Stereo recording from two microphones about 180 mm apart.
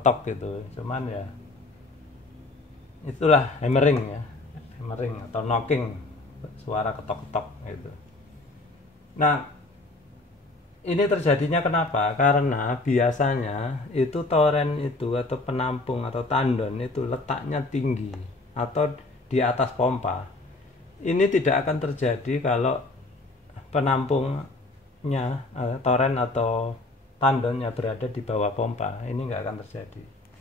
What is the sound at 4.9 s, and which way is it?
Speech, 40° left (ahead or behind).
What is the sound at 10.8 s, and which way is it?
Speech, 40° left (ahead or behind).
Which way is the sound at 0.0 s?
40° left (ahead or behind).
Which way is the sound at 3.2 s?
40° left (ahead or behind).